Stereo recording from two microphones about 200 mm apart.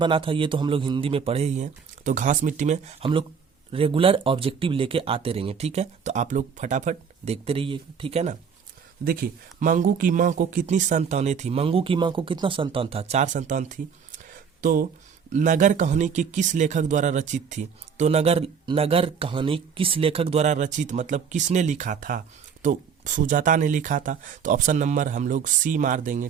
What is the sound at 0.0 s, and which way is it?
Speech, 25° right (ahead or behind).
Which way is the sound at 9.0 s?
45° right (ahead or behind).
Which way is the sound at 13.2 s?
40° right (ahead or behind).